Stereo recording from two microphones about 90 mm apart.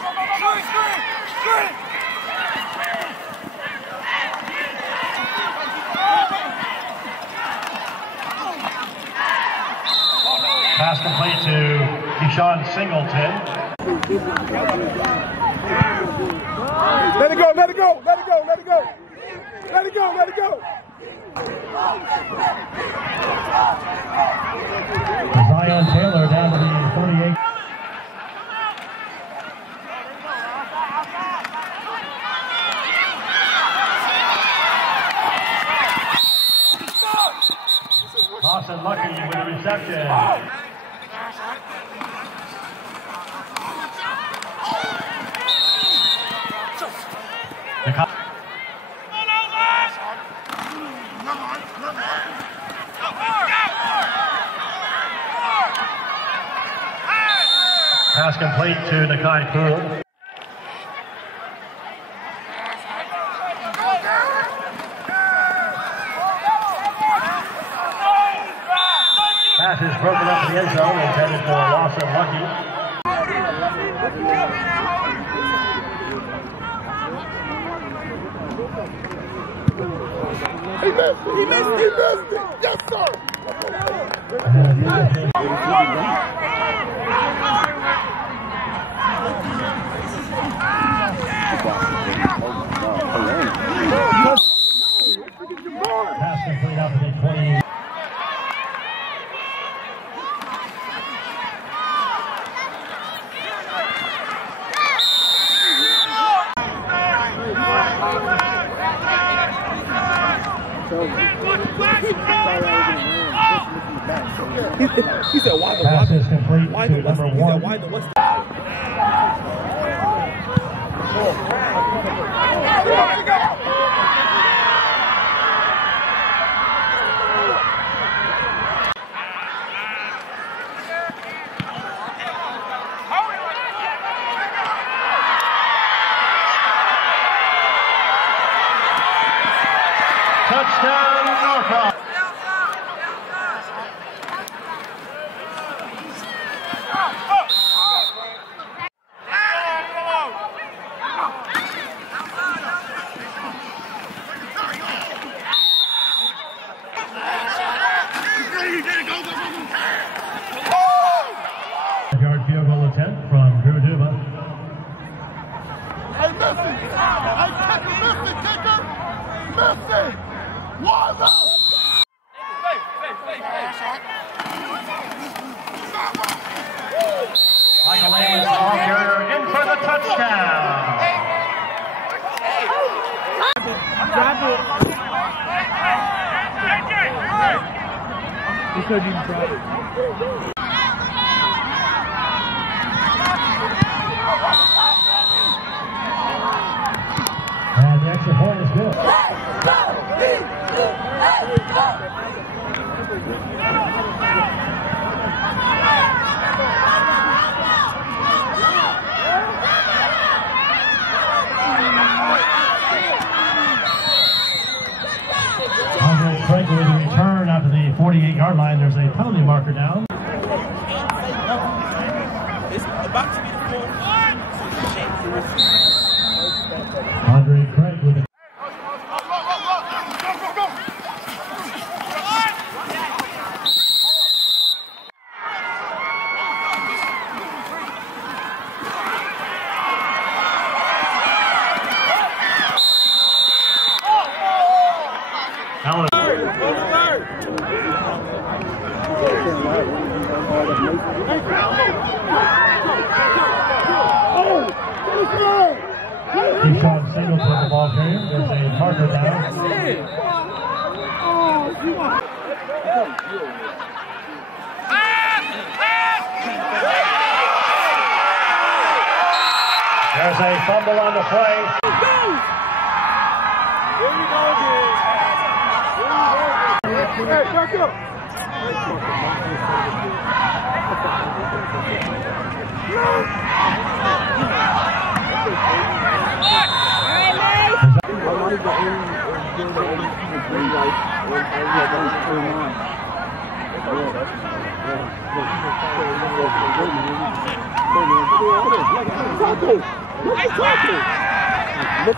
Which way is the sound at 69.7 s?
25° right (ahead or behind).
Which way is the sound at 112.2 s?
20° right (ahead or behind).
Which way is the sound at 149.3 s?
25° right (ahead or behind).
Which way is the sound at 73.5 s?
20° right (ahead or behind).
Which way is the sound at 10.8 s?
5° right (ahead or behind).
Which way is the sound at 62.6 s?
10° right (ahead or behind).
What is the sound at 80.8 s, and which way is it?
Speech, 20° right (ahead or behind).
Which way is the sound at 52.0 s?
25° right (ahead or behind).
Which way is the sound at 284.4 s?
20° right (ahead or behind).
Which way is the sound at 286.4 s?
10° right (ahead or behind).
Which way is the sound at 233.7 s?
5° right (ahead or behind).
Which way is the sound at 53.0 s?
Centre (ahead or behind).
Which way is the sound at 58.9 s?
30° right (ahead or behind).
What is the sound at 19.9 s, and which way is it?
Speech, 20° left (ahead or behind).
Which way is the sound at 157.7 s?
15° right (ahead or behind).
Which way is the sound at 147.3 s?
5° right (ahead or behind).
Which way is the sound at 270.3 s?
25° right (ahead or behind).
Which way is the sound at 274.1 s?
20° right (ahead or behind).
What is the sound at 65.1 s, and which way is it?
Run, 25° right (ahead or behind).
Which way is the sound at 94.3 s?
20° left (ahead or behind).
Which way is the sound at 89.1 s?
20° right (ahead or behind).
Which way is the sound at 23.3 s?
20° right (ahead or behind).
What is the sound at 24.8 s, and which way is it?
Music, 20° right (ahead or behind).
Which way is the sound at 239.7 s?
15° right (ahead or behind).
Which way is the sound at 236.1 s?
20° right (ahead or behind).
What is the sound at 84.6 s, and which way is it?
Speech, 25° right (ahead or behind).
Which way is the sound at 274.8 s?
20° right (ahead or behind).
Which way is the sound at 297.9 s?
20° right (ahead or behind).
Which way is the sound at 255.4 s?
20° left (ahead or behind).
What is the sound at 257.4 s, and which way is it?
A man's voice, 65° left (ahead or behind).